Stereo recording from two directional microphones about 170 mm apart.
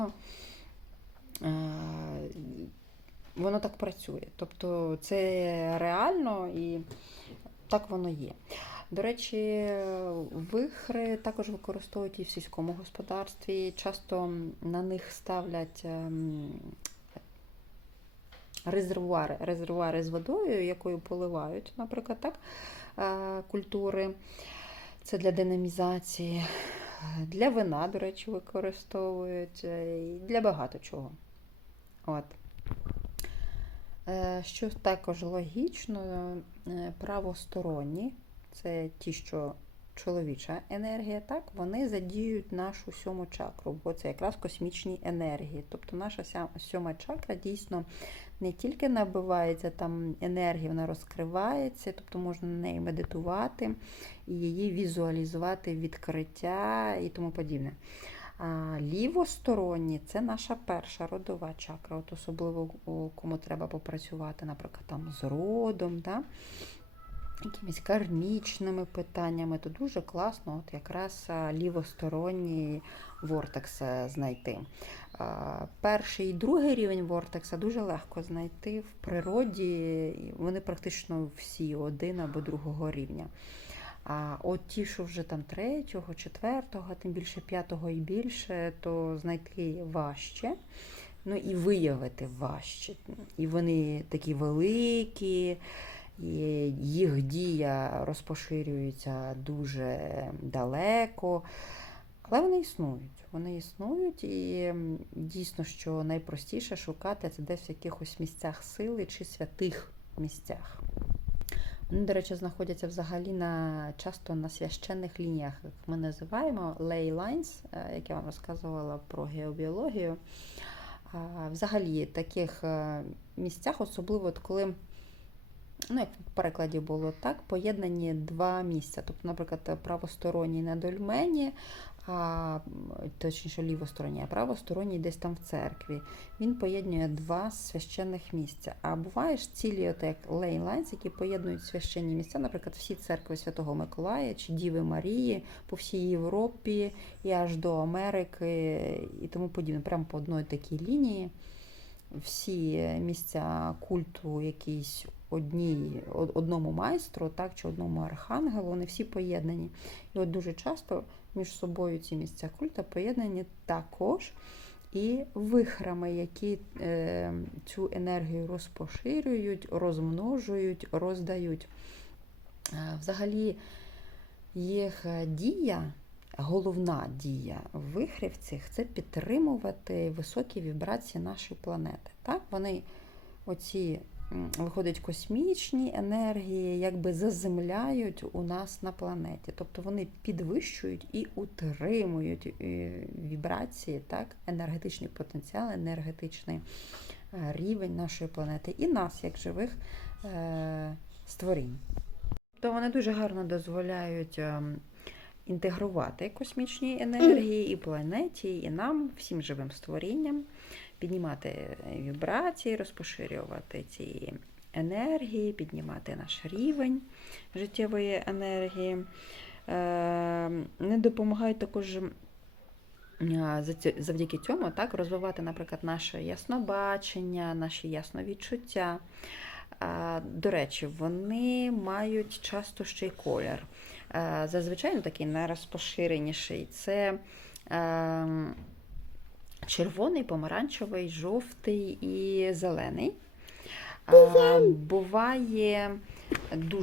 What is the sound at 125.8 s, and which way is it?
Speech, 20° right (ahead or behind).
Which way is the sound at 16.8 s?
15° right (ahead or behind).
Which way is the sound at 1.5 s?
15° right (ahead or behind).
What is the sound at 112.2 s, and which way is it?
Speech, 20° right (ahead or behind).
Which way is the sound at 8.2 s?
10° right (ahead or behind).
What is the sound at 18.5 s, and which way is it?
Speech, 15° right (ahead or behind).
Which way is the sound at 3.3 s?
10° right (ahead or behind).